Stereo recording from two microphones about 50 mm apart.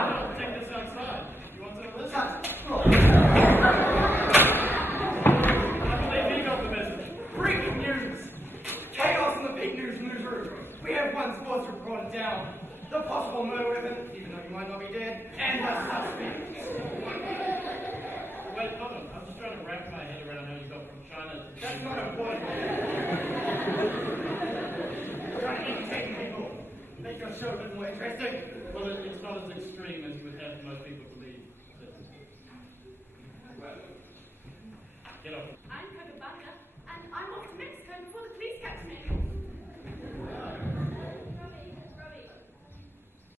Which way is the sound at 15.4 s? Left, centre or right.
Left.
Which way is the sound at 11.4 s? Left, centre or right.
Right.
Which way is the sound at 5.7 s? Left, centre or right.
Left.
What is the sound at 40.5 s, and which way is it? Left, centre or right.
Crowd, right.